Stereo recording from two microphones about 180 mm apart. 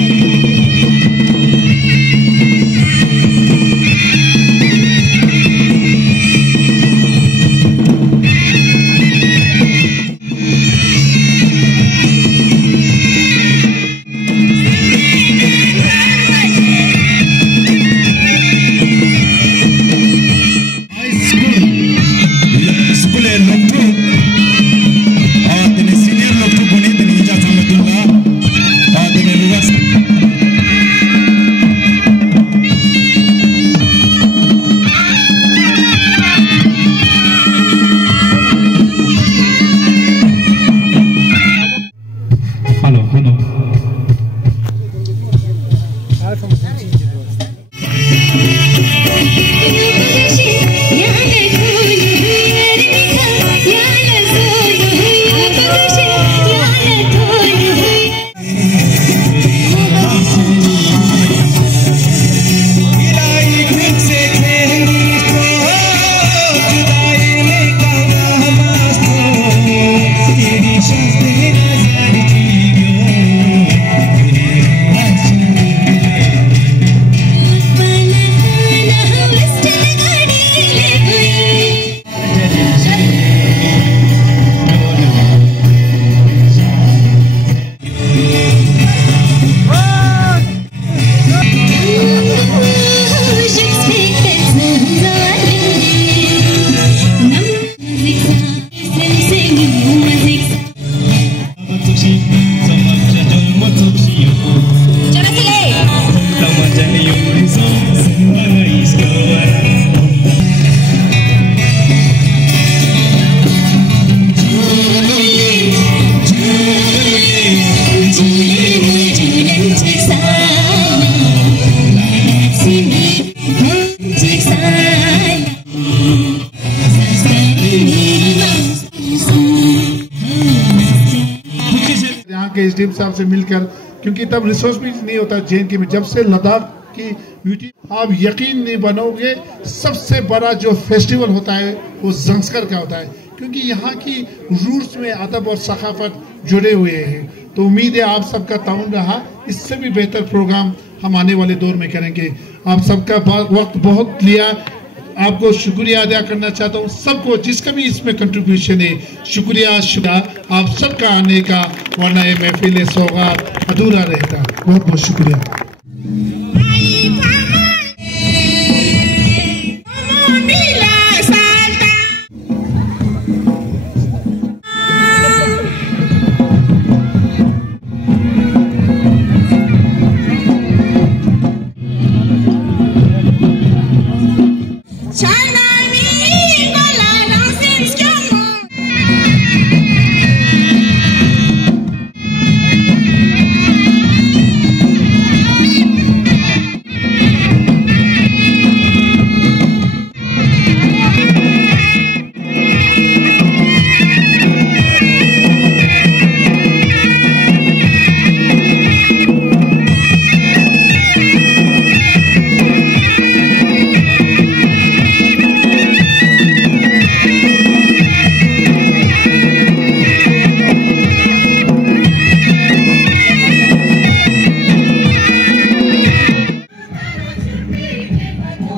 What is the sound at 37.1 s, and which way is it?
Music, 10° left (ahead or behind).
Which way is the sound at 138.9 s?
55° right (ahead or behind).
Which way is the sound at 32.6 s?
35° right (ahead or behind).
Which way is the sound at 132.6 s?
55° right (ahead or behind).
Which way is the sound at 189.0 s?
50° right (ahead or behind).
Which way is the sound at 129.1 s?
25° right (ahead or behind).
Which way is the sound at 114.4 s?
30° right (ahead or behind).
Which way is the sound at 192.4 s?
50° right (ahead or behind).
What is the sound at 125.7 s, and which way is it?
Music, 15° right (ahead or behind).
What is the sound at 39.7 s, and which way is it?
Music, 45° right (ahead or behind).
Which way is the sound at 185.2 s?
30° right (ahead or behind).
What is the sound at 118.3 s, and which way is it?
Music, 75° left (ahead or behind).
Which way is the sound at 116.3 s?
70° left (ahead or behind).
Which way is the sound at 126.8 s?
45° right (ahead or behind).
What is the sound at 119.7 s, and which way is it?
Music, 35° right (ahead or behind).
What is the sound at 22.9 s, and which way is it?
Music, 40° right (ahead or behind).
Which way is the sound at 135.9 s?
55° right (ahead or behind).